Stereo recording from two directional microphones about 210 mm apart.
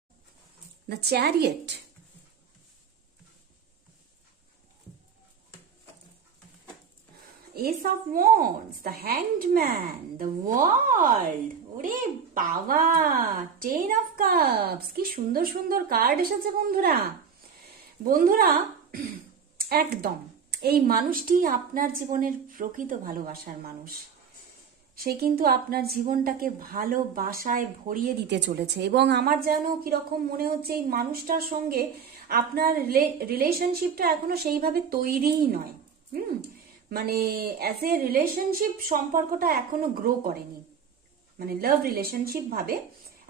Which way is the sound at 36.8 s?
45° right (ahead or behind).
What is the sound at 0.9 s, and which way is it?
A woman's voice, 50° right (ahead or behind).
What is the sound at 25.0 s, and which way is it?
A woman's voice, 45° right (ahead or behind).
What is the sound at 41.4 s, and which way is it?
A woman's voice, 45° right (ahead or behind).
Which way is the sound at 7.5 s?
45° right (ahead or behind).